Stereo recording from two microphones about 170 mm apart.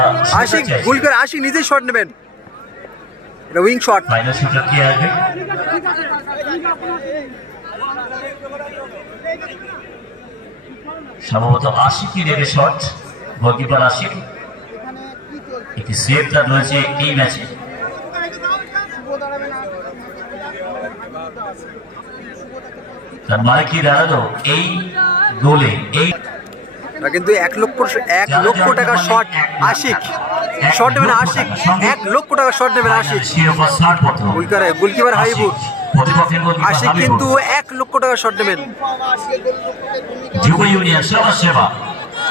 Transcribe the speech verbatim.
আশিক ভুল করে আশিক নিজেই শট নেবেন, এটা উইং শট। মাইনাস হিটার কি আগে সম্ভবত আশিকই নেবে শট, গোলকিপার আশিক। একটি সেভ তার রয়েছে এই ম্যাচে। তার মানে কি দাঁড়ালো এই গোলে এই কিন্তু এক লক্ষ এক লক্ষ টাকা শট আশিক, শট নেবেন আশিক, এক লক্ষ টাকা শট নেবেন আশিক। গোলকিপার হাবিবুর আশিক কিন্তু এক লক্ষ টাকা শট নেবেন। যুব ইউনিয়ন সেবা সেবা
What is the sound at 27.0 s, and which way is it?
Speech, 10° right (ahead or behind).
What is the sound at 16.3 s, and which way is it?
A man's voice, 55° left (ahead or behind).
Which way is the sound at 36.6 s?
10° right (ahead or behind).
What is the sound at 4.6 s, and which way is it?
Speech, 55° left (ahead or behind).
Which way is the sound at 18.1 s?
60° left (ahead or behind).